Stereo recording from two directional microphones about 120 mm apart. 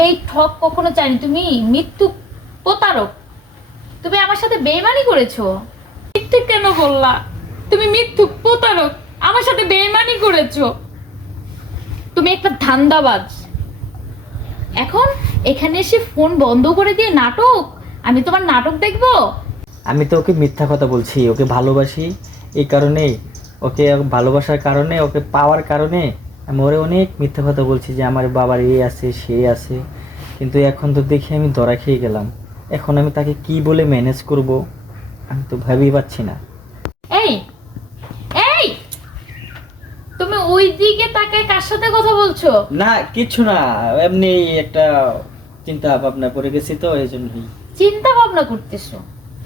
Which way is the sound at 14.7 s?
35° right (ahead or behind).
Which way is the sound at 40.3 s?
35° right (ahead or behind).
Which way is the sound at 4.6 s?
30° right (ahead or behind).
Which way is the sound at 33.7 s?
30° right (ahead or behind).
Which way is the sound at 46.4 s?
40° right (ahead or behind).